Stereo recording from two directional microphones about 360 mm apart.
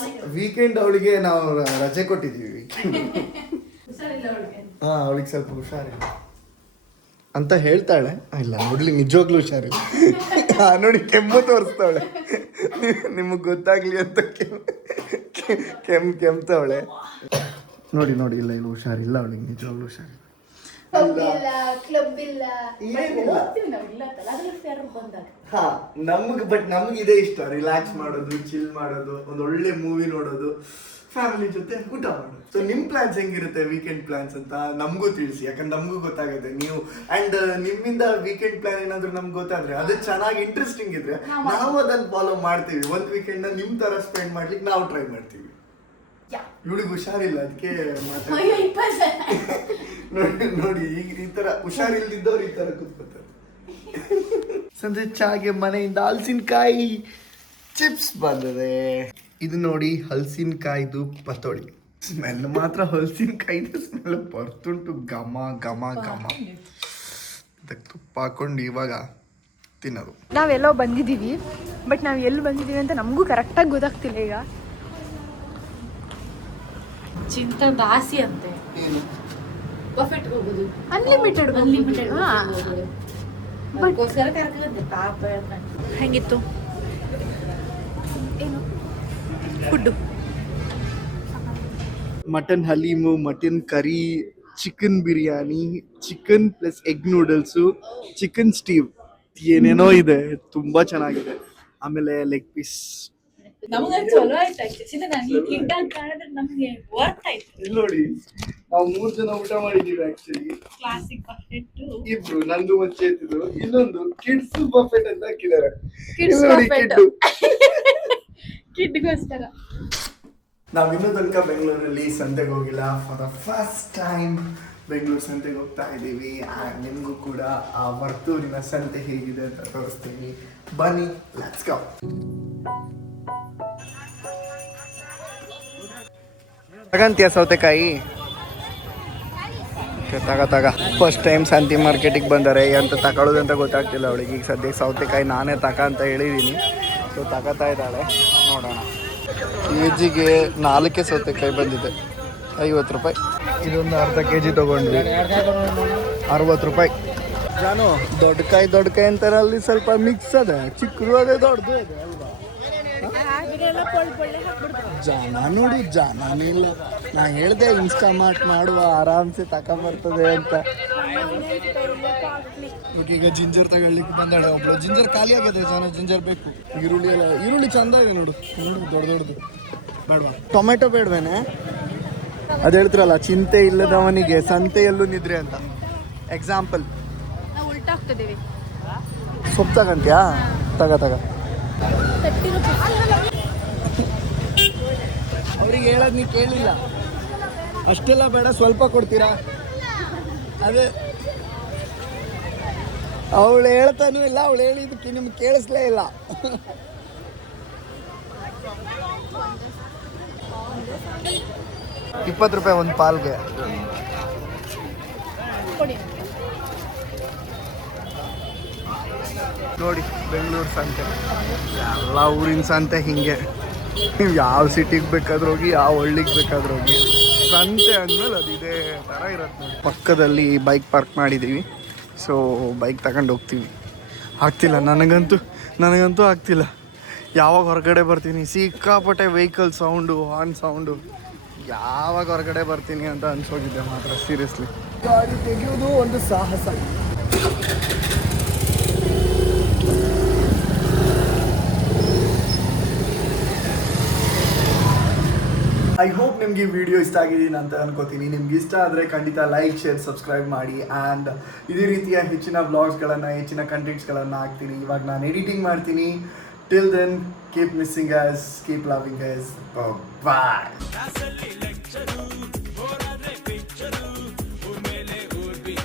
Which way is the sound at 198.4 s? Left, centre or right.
Right.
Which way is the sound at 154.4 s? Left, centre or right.
Centre.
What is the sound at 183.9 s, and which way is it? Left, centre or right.
Speech, centre.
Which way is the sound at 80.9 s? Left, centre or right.
Centre.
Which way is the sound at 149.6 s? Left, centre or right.
Centre.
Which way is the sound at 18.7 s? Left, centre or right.
Centre.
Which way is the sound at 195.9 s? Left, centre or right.
Centre.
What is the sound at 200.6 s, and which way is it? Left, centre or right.
Speech, centre.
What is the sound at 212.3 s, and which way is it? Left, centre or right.
Speech, centre.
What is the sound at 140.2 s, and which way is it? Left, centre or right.
Speech, centre.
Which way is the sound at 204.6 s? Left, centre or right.
Right.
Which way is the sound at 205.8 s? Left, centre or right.
Centre.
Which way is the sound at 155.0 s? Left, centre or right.
Centre.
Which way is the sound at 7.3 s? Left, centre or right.
Centre.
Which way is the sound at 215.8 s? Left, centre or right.
Right.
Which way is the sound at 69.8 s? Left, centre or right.
Centre.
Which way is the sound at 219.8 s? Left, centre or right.
Centre.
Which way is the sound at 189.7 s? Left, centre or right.
Centre.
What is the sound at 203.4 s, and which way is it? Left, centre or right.
Speech, centre.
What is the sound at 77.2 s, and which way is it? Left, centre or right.
A woman's voice, centre.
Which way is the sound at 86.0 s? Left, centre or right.
Right.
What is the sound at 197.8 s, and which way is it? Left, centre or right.
Speech, centre.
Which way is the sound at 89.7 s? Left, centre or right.
Right.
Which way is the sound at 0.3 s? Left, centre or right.
Centre.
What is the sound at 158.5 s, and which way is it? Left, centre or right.
Speech, centre.